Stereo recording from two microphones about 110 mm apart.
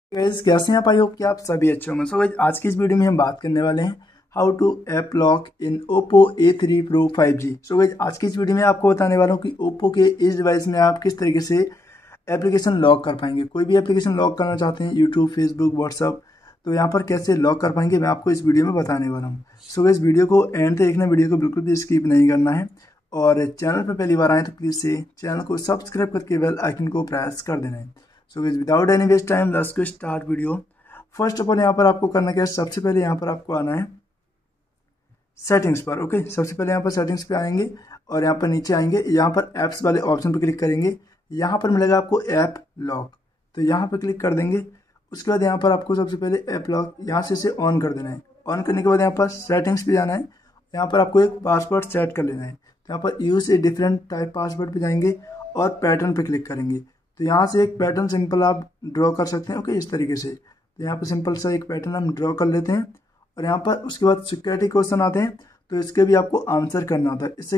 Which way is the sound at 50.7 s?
40° left (ahead or behind).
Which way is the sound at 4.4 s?
30° left (ahead or behind).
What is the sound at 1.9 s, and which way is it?
Speech, 10° left (ahead or behind).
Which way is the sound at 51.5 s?
25° left (ahead or behind).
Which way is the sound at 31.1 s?
30° left (ahead or behind).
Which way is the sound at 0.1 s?
45° left (ahead or behind).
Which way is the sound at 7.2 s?
25° left (ahead or behind).